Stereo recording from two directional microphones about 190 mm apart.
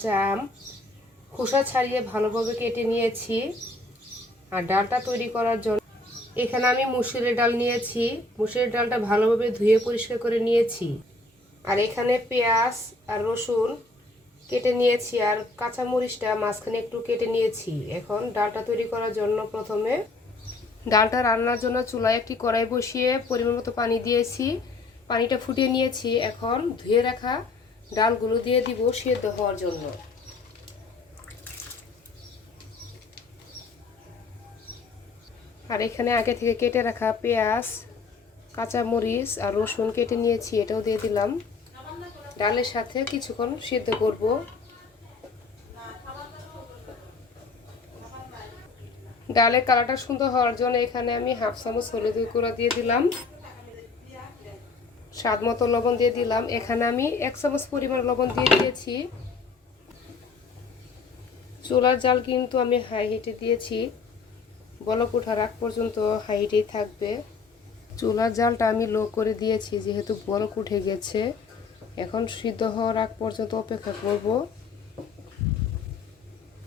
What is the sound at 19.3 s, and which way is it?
Speech, 5° right (ahead or behind).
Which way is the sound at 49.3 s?
20° left (ahead or behind).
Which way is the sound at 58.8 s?
20° left (ahead or behind).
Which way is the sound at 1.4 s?
10° right (ahead or behind).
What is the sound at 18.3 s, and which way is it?
A woman's voice, 10° right (ahead or behind).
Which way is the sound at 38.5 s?
15° left (ahead or behind).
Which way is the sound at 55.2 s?
20° left (ahead or behind).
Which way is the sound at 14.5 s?
15° right (ahead or behind).